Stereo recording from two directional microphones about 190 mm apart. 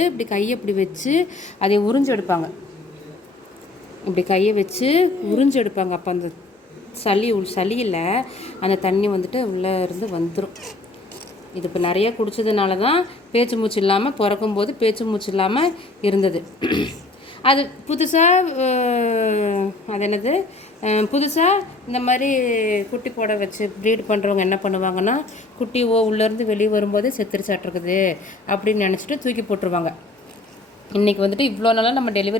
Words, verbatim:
இப்படி கையை இப்படி வச்சு அதை உறிஞ்சு எடுப்பாங்க. இப்படி கையை வச்சு உறிஞ்சு எடுப்பாங்க. அப்போ அந்த சளி சளியில் அந்த தண்ணி வந்துட்டு உள்ளே இருந்து வந்துடும். இது இப்போ நிறையா குடித்ததுனால தான் பேச்சு மூச்சு இல்லாமல் பிறக்கும்போது பேச்சு மூச்சு இல்லாமல் இருந்தது. அது புதுசாக அது என்னது புதுசாக இந்த மாதிரி குட்டி போட வச்சு ப்ரீட் பண்ணுறவங்க என்ன பண்ணுவாங்கன்னா, குட்டி ஓ உள்ளேருந்து வெளியே வரும்போது செத்துருச்சாட்டிருக்குது அப்படின்னு நினச்சிட்டு தூக்கி போட்டுருவாங்க. இன்றைக்கி வந்துட்டு இவ்வளோ நாளாக நம்ம டெலிவரி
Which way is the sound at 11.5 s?
30° left (ahead or behind).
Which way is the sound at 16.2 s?
25° left (ahead or behind).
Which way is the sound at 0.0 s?
40° left (ahead or behind).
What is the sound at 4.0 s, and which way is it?
A woman's voice, 35° left (ahead or behind).